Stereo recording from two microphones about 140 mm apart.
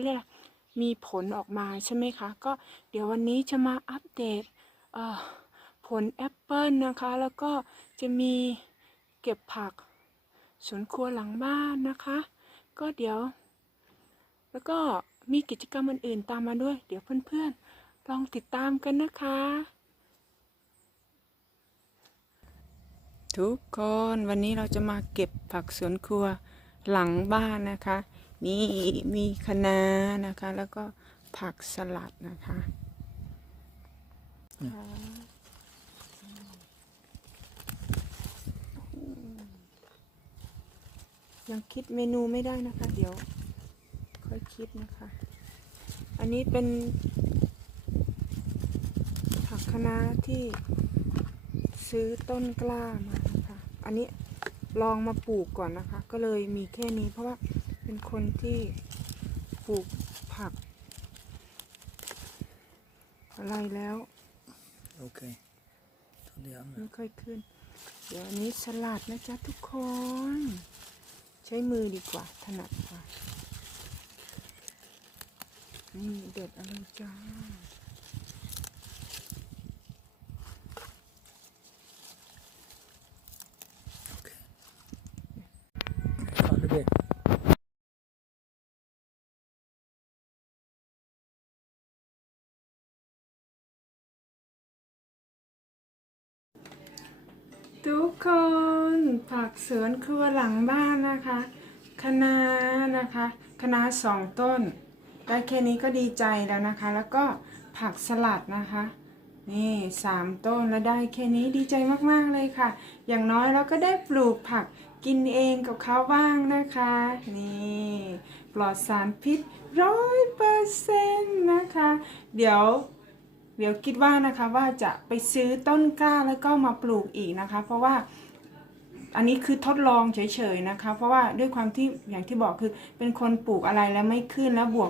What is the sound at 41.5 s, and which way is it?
Speech, 20° left (ahead or behind).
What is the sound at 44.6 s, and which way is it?
Speech, 25° left (ahead or behind).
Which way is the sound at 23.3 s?
Centre (ahead or behind).